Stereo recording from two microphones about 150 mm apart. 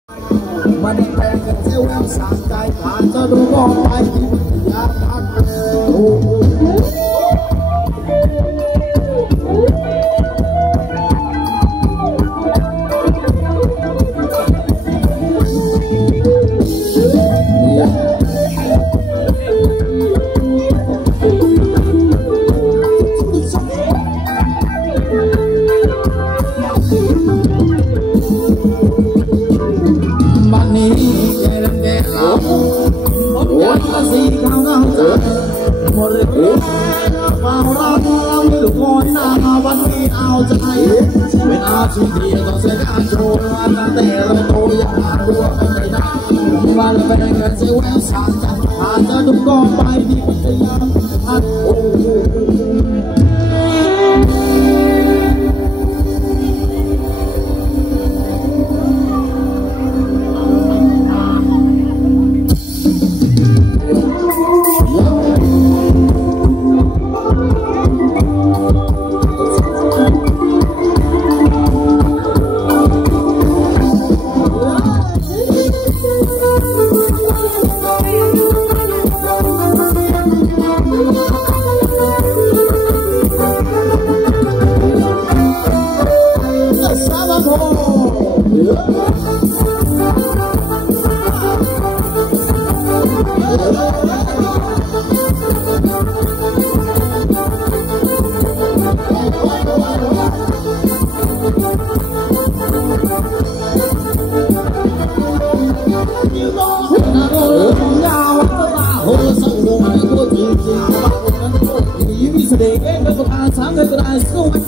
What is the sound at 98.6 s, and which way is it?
Music, 30° left (ahead or behind).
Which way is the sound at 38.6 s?
30° left (ahead or behind).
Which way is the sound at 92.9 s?
30° left (ahead or behind).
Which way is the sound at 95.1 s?
35° left (ahead or behind).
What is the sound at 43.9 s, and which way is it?
Music, 30° left (ahead or behind).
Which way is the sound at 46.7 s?
30° left (ahead or behind).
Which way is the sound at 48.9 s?
30° left (ahead or behind).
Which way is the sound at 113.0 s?
30° left (ahead or behind).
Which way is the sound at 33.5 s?
30° left (ahead or behind).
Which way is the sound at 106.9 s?
30° left (ahead or behind).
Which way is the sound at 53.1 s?
30° left (ahead or behind).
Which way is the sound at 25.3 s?
30° left (ahead or behind).